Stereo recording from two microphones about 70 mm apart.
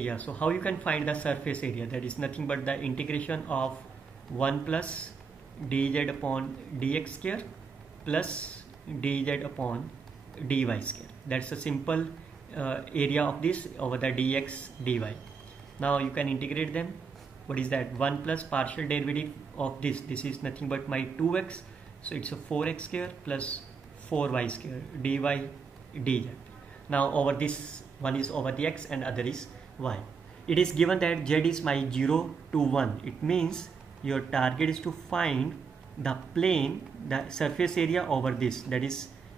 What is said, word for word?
Yeah, so how you can find the surface area? That is nothing but the integration of one plus dz upon dx square plus dz upon dy square. That's a simple uh, area of this over the dx dy. Now you can integrate them. What is that? one plus partial derivative of this. This is nothing but my two x. So it's a four x square plus four y square dy dz. Now over this, one is over the x and other is y. It is given that z is my zero to one. It means your target is to find the plane, the surface area over this. That is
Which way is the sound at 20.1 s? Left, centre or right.
Centre.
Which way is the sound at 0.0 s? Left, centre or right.
Centre.